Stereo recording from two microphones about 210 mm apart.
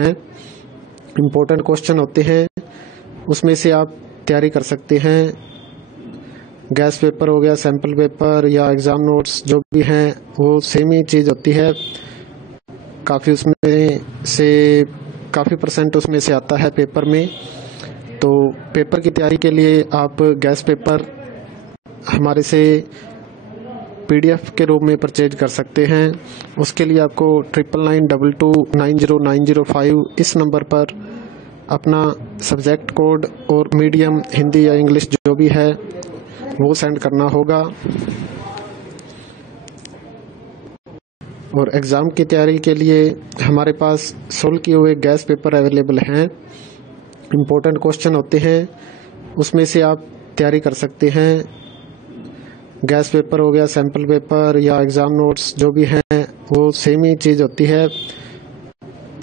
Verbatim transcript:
Important question होते हैं, उसमें से आप तैयारी कर सकते हैं। गैस पेपर हो गया, सैम्पल पेपर या एग्ज़ाम नोट्स जो भी हैं वो सेम ही चीज़ होती है। काफ़ी उसमें से काफ़ी परसेंट उसमें से आता है पेपर में। तो पेपर की तैयारी के लिए आप गैस पेपर हमारे से पीडीएफ के रूप में परचेज कर सकते हैं। उसके लिए आपको triple nine double two nine zero nine zero five इस नंबर पर अपना सब्जेक्ट कोड और मीडियम हिंदी या इंग्लिश जो भी है वो सेंड करना होगा। और एग्ज़ाम की तैयारी के लिए हमारे पास सोल्व किए हुए गैस पेपर अवेलेबल हैं। इम्पोर्टेंट क्वेश्चन होते हैं, उसमें से आप तैयारी कर सकते हैं। गैस पेपर हो गया, सैम्पल पेपर या एग्ज़ाम नोट्स जो भी हैं वो सेम ही चीज़ होती है।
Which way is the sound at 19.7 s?
50° right (ahead or behind).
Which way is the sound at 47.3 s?
45° right (ahead or behind).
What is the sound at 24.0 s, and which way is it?
A man's voice, 50° right (ahead or behind).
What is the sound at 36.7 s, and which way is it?
A man's voice, 50° right (ahead or behind).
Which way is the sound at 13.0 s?
50° right (ahead or behind).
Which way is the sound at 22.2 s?
50° right (ahead or behind).